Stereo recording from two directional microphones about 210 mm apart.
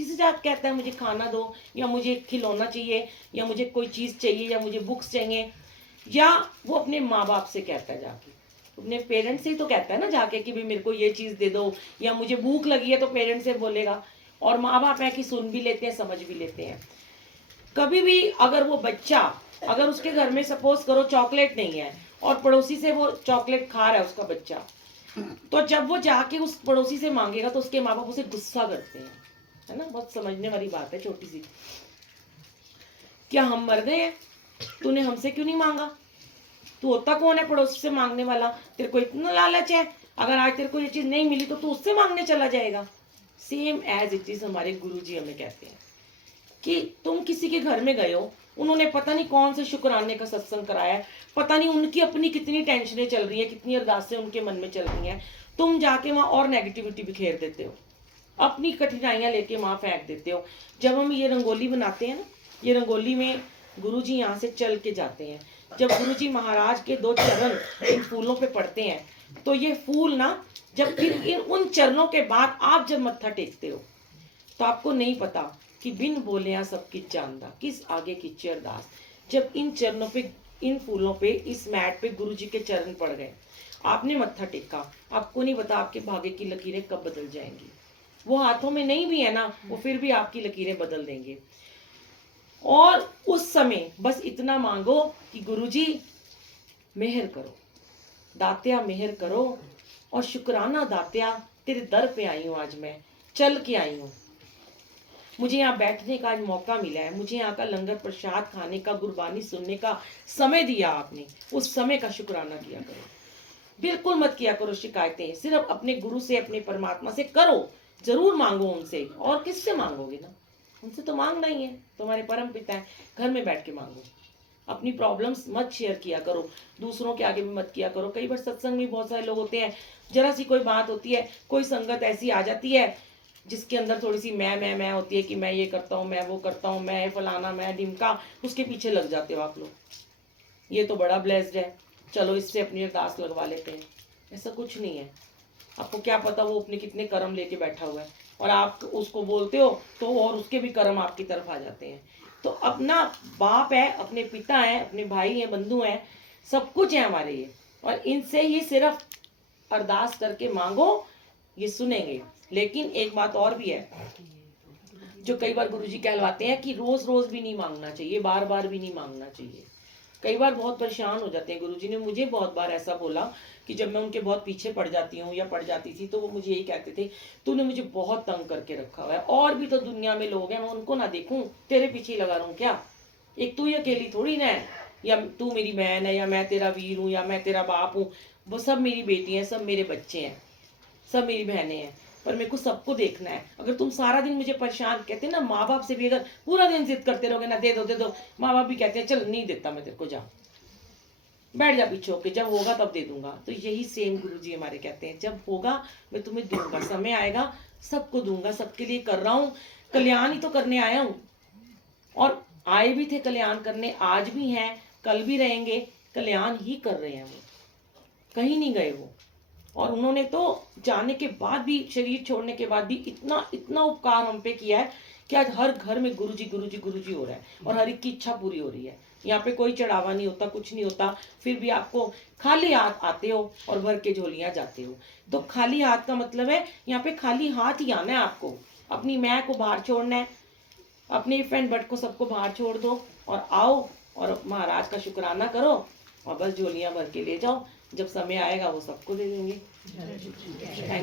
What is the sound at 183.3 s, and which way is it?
Speech, 35° left (ahead or behind).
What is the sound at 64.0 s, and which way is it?
A woman's voice, 35° left (ahead or behind).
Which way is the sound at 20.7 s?
35° left (ahead or behind).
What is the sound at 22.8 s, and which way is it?
A woman's voice, 35° left (ahead or behind).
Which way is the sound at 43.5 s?
30° left (ahead or behind).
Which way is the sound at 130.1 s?
30° left (ahead or behind).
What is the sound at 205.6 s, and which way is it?
Speech, 35° left (ahead or behind).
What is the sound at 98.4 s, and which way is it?
Speech, 35° left (ahead or behind).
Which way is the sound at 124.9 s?
30° left (ahead or behind).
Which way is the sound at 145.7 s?
35° left (ahead or behind).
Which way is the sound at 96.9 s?
40° left (ahead or behind).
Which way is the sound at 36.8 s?
35° left (ahead or behind).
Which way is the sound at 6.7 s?
35° left (ahead or behind).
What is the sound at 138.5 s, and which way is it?
Speech, 30° left (ahead or behind).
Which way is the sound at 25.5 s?
30° left (ahead or behind).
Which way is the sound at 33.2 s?
35° left (ahead or behind).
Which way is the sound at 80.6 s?
35° left (ahead or behind).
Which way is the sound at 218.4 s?
35° left (ahead or behind).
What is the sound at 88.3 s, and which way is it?
Speech, 35° left (ahead or behind).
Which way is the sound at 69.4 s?
35° left (ahead or behind).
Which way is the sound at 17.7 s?
35° left (ahead or behind).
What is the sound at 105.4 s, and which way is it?
Speech, 35° left (ahead or behind).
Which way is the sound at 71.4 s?
35° left (ahead or behind).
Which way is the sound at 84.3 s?
40° left (ahead or behind).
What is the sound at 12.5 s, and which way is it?
Speech, 35° left (ahead or behind).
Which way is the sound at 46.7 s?
30° left (ahead or behind).